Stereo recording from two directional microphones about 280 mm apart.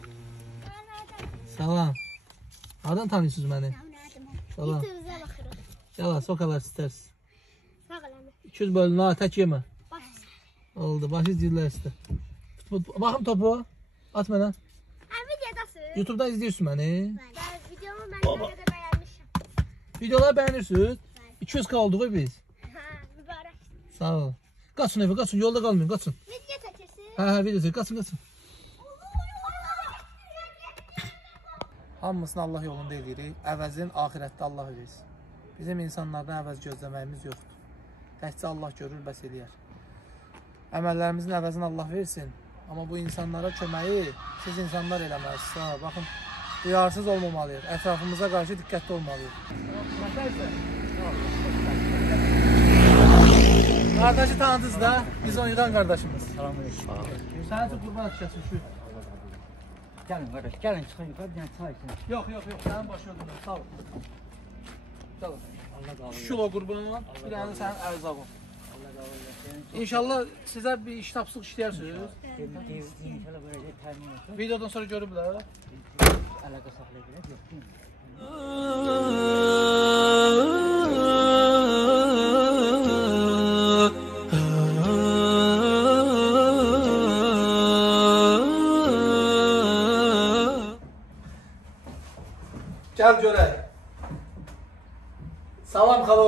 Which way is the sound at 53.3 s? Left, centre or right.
Left.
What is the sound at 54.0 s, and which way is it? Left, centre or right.
Speech, centre.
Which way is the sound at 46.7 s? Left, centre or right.
Centre.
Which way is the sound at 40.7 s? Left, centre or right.
Centre.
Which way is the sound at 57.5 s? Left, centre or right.
Centre.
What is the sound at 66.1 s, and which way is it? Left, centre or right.
Speech, centre.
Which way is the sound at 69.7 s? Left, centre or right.
Centre.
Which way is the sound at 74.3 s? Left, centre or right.
Centre.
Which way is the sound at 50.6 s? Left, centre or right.
Right.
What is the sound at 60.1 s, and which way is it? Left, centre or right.
Speech, centre.